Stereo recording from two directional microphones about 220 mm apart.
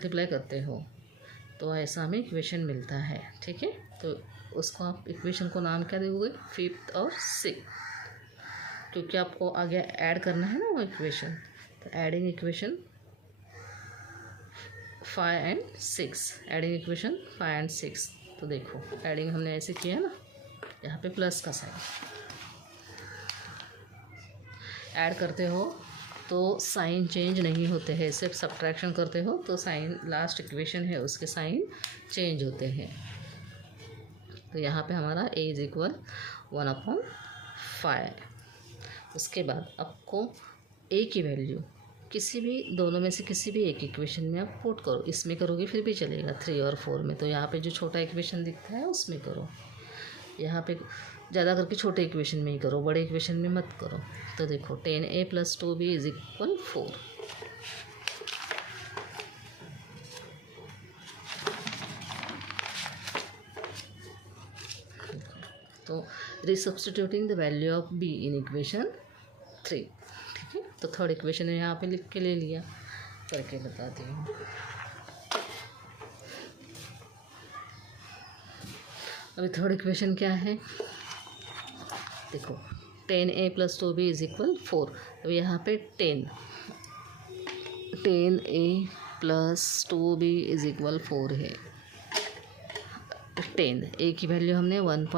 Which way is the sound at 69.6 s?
50° right (ahead or behind).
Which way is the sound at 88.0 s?
50° right (ahead or behind).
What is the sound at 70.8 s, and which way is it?
Speech, 50° right (ahead or behind).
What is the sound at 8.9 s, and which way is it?
Speech, 50° right (ahead or behind).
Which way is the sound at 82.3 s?
50° right (ahead or behind).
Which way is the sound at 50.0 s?
45° right (ahead or behind).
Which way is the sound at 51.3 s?
45° right (ahead or behind).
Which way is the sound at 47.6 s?
50° right (ahead or behind).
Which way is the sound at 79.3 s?
50° right (ahead or behind).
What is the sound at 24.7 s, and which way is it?
A woman's voice, 50° right (ahead or behind).